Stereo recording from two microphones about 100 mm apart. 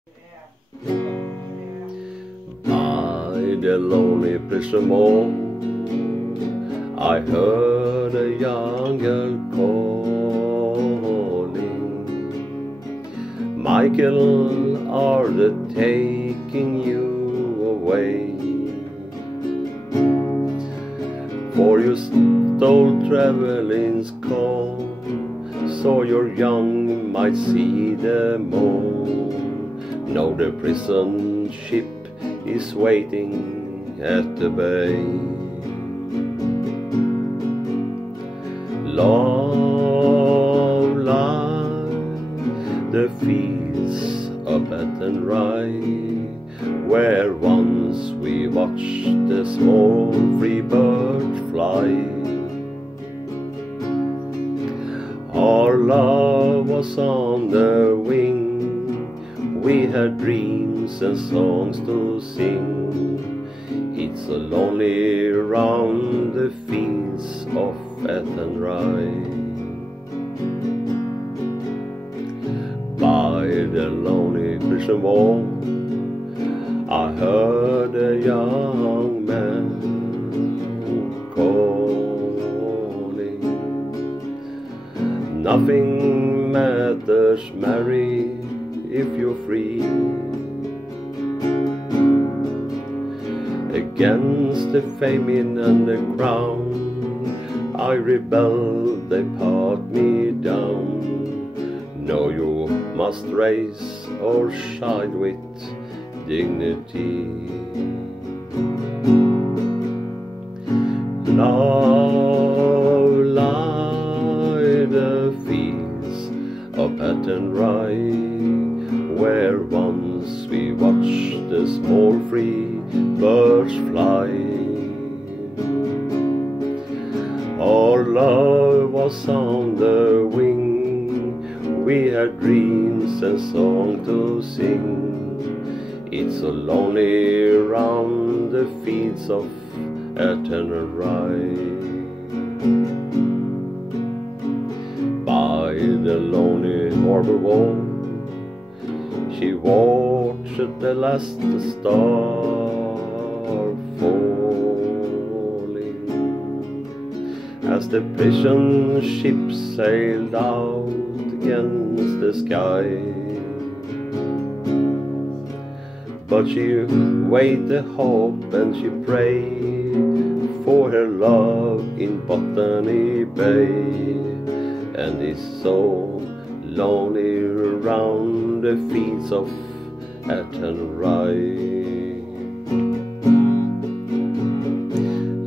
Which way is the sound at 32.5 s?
10° right (ahead or behind).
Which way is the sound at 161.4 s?
5° right (ahead or behind).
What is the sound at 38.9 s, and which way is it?
Music, 10° right (ahead or behind).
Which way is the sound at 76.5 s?
5° right (ahead or behind).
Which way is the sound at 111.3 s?
10° right (ahead or behind).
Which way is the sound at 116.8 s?
5° right (ahead or behind).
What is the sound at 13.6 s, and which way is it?
Music, 10° right (ahead or behind).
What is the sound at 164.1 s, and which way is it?
Music, 40° left (ahead or behind).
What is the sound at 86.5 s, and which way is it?
Music, 5° right (ahead or behind).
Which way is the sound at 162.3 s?
5° right (ahead or behind).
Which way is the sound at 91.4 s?
40° left (ahead or behind).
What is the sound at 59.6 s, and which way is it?
Music, 10° right (ahead or behind).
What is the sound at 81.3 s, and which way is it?
Music, centre (ahead or behind).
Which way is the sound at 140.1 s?
5° right (ahead or behind).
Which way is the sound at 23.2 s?
5° right (ahead or behind).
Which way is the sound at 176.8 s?
5° right (ahead or behind).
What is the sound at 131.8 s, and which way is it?
Music, 10° right (ahead or behind).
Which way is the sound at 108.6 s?
40° left (ahead or behind).